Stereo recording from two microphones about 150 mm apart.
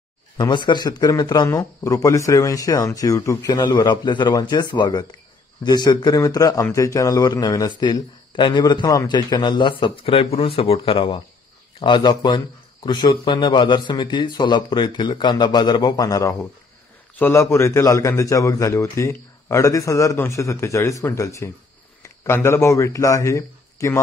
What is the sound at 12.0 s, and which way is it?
A man's voice, 30° left (ahead or behind).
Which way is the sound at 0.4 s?
30° left (ahead or behind).